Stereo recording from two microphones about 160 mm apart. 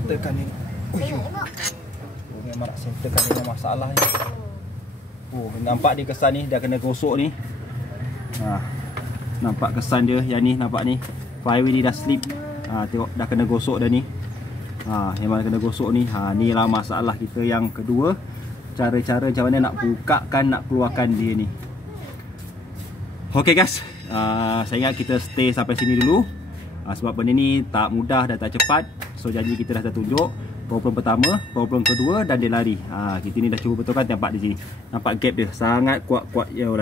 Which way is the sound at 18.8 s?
25° left (ahead or behind).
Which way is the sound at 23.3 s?
30° left (ahead or behind).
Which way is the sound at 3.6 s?
45° left (ahead or behind).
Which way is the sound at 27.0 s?
30° left (ahead or behind).